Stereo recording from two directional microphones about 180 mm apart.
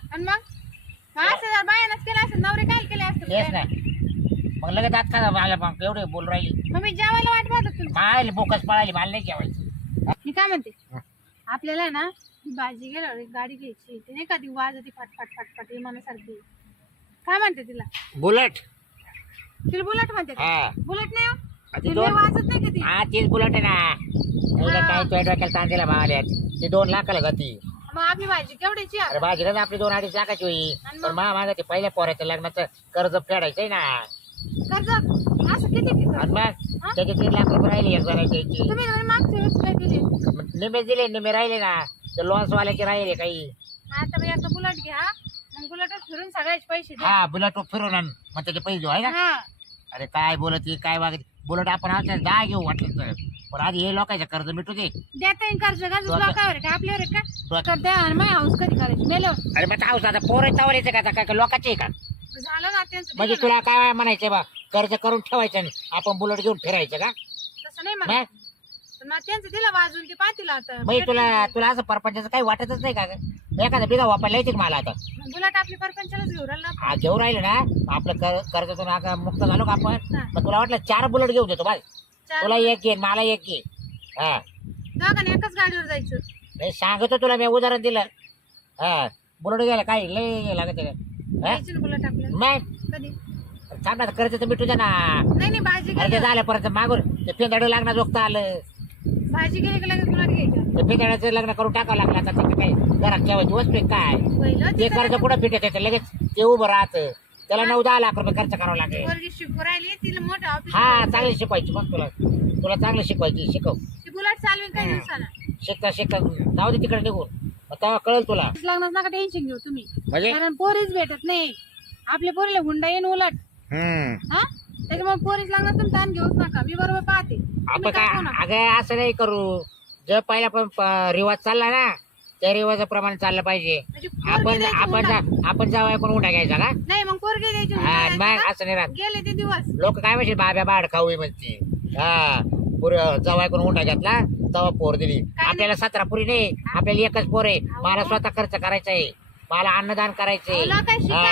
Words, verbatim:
आणि मग असं जर बायानच केलं असं नवरे काय केले असते तेच नाही मग लगेच दात खा मला मग एवढे बोल राहिली मग मी जेवायला वाट पाहत होते मायला बोकस पळाली मला नाही जेवायचं मी काय म्हणते आपल्याला ना भाजी गेल्यावर एक गाडी घ्यायची ती नाही कधी वाजती फटफट फटफट विमानासारखी काय म्हणते तिला बुलेट तिला बुलेट म्हणते बुलेट नाही वाजत नाही कधी हा तीच बुलेट आहे ना काय तो डोक्याला ताण दिला मावल्या ती दोन लाखाला जाती मग आपली भाजी केवढीची अरे भाजी का आपली दोन अडीच लाखाची होई पण मा माझं ते पहिल्या पोराच्या लग्नाचं कर्ज फेडायचंय ना कर्ज असं किती आणि मग त्याचे तीन लाख रुपये राहिले एक जणांची तुम्ही मागच्या वेळेस काय दिले निमे दिले निमे राहिले ना तर लॉन्स वाल्याचे राहिले काही आता मी आता बुलेट घ्या मग बुलेट फिरून सगळ्याचे पैसे द्या हा बुलेट फिरून मग त्याचे पैसे आहे ना अरे काय बोलत काय वागत बुलेट आपण आमच्या दहा घेऊ वाटलं तर पण आधी हे लोकांचं कर्ज मिटू दे देता येईल कर्ज लोकांवर का आपल्यावर का द्या आणि माझी हाऊस कधी करायची मेल्यावर अरे मग हाऊस आता पोरं चावरायचं का काय लोकांचे का झालं ना त्यांचं म्हणजे तुला काय म्हणायचं बा कर्ज करून ठेवायचं आपण बुलेट घेऊन फिरायचं का तसं नाही म्हणा त्यांचं दिलं वाजून ते पाहतील आता म्हणजे तुला तुला असं परपंचाचं काही वाटतच नाही का एखादा बिगा वापरला येते मला आता बुलेट आपली परपंचालाच घेऊन राहिला हा घेऊन राहिलं ना आपलं कर्जातून आता मुक्त झालो का आपण मग तुला वाटलं चार बुलेट घेऊन देतो बाय तुला एक घे मला एक घे हा दोघांनी एकच गाडीवर जायचं नाही सांगतो तुला मी उदाहरण दिलं हा बुलेट घ्यायला काय लय लागत बुलेट आपल्याला मग कधी सांग कर्ज तर मिटू द्या ना नाही नाही भाजी घ्यायला झालं परत मागून ते पेंदाडं लागणार जोगता आलं भाजी गेली की लगेच बुलेट घ्यायचं ते पेंदाड्याचं लग्न करून टाकावं लागलं आता ते काही घरात ठेवायची वस्तू काय ते कर्ज कुठं फिटत येतं लगेच ते उभं राहतं त्याला नऊ दहा लाख रुपये खर्च करावा लागेल शिकू राहिली तिला मोठं हा चांगली शिकवायची मग तुला तुला चांगली शिकवायची शिकव बुलेट चालवेल काही दिवसाला शिकता शिकता जाऊ दे तिकडे निघून तेव्हा कळेल तुला लग्नाचं नका टेन्शन घेऊ तुम्ही कारण पोरीच भेटत नाही आपल्या पोरीला हुंडा येईन उलट हा त्याच्यामुळे पोरीच लागणार तुम्ही ताण घेऊच नका मी बरोबर पाहते आपण काय अगं असं नाही करू जर पहिला पण रिवाज चालला ना त्या रिवाजाप्रमाणे चाललं पाहिजे आपण आपण आपण जावं कोण उंडा घ्यायचा का नाही मग पोरगी द्यायची मग असं नाही राहत गेले ते दिवस लोक काय म्हणतील बाब्या बाड खाऊ म्हणते हा पुर जवाय कोण उंडा घेतला तेव्हा पोर दिली आपल्याला सतरा पुरी नाही आपल्याला एकच पोर आहे मला स्वतः खर्च करायचा आहे मला अन्नदान करायचंय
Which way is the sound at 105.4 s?
35° right (ahead or behind).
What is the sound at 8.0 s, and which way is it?
Speech, 40° right (ahead or behind).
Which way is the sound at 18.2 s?
40° right (ahead or behind).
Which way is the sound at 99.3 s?
10° right (ahead or behind).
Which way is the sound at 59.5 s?
60° right (ahead or behind).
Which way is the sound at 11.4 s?
20° right (ahead or behind).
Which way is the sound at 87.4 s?
35° right (ahead or behind).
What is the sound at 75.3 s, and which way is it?
Speech, 10° right (ahead or behind).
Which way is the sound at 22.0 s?
15° right (ahead or behind).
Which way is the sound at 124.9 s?
30° right (ahead or behind).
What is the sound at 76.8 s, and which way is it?
Speech, 40° right (ahead or behind).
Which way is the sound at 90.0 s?
Centre (ahead or behind).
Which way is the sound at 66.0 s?
25° right (ahead or behind).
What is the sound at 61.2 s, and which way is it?
Speech, 35° right (ahead or behind).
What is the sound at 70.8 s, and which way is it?
Speech, 40° right (ahead or behind).